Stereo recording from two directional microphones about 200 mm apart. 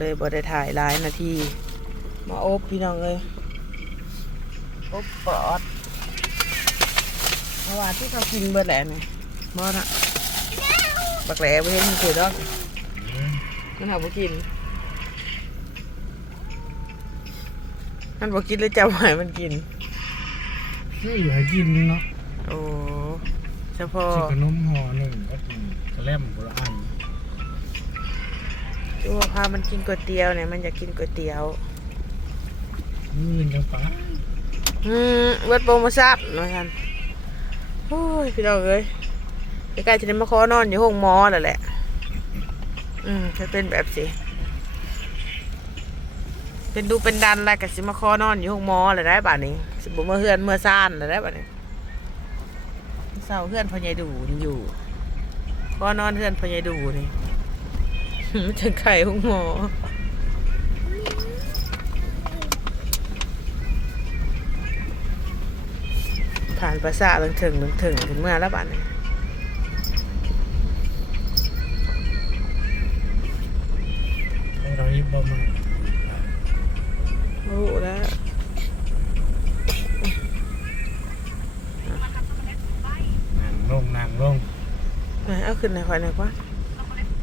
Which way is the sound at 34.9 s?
20° left (ahead or behind).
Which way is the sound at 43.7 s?
10° left (ahead or behind).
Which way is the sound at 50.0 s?
Centre (ahead or behind).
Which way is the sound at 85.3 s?
Centre (ahead or behind).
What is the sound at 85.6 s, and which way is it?
Speech, 20° left (ahead or behind).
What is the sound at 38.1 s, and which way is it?
Speech, 20° left (ahead or behind).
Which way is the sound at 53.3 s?
10° right (ahead or behind).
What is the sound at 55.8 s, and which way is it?
Speech, 5° left (ahead or behind).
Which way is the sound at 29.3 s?
20° left (ahead or behind).